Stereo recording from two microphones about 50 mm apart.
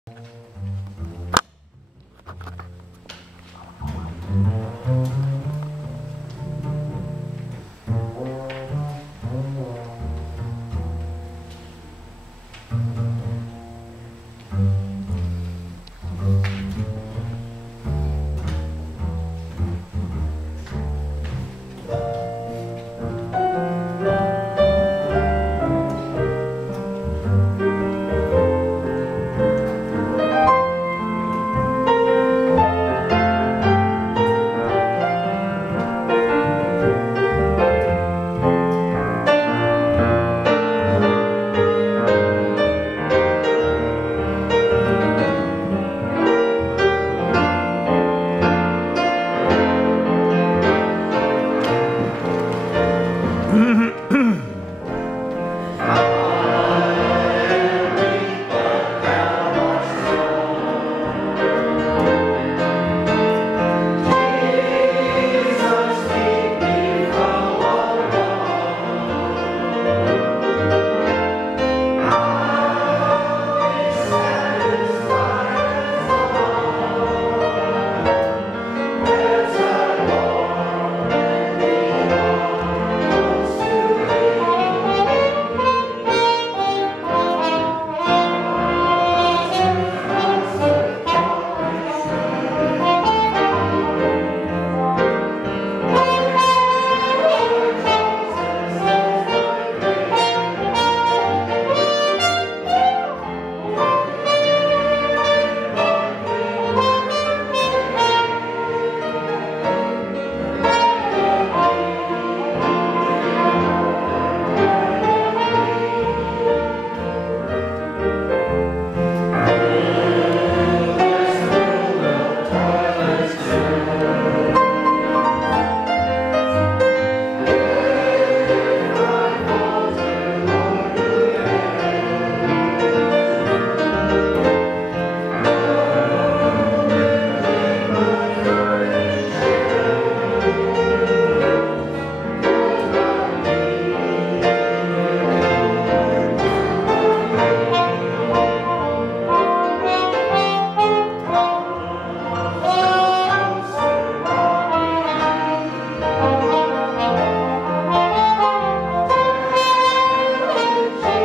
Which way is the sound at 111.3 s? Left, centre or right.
Centre.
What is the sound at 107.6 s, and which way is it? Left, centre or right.
Brass instrument, centre.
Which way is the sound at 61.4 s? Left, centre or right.
Centre.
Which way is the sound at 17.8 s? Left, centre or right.
Centre.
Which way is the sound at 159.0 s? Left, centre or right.
Centre.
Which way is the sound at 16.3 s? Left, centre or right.
Centre.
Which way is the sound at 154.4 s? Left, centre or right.
Centre.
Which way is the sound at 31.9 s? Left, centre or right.
Centre.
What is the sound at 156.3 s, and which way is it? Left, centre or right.
Brass instrument, centre.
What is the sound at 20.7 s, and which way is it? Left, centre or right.
Music, centre.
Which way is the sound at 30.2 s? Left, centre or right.
Centre.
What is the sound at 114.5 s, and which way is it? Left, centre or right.
Music, centre.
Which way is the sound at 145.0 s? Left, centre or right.
Centre.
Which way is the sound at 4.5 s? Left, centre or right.
Centre.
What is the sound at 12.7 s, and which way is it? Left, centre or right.
Music, centre.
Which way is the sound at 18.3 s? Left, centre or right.
Centre.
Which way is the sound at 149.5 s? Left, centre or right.
Centre.